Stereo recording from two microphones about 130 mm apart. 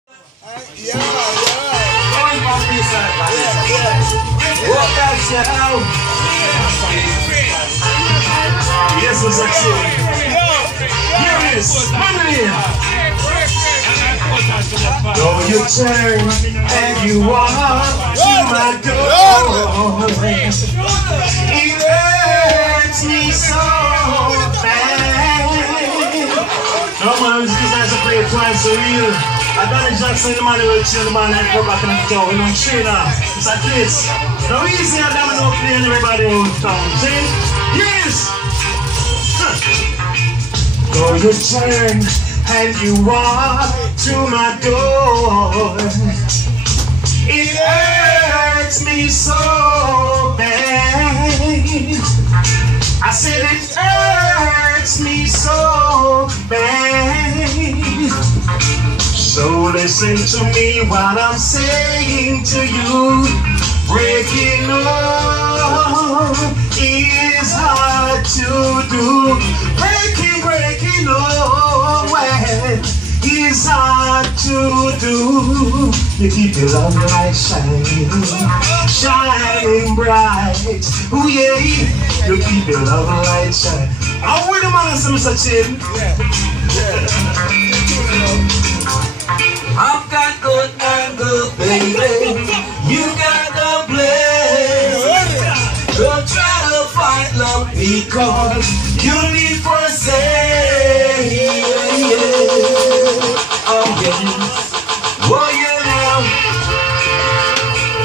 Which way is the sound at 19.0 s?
65° left (ahead or behind).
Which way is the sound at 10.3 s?
90° left.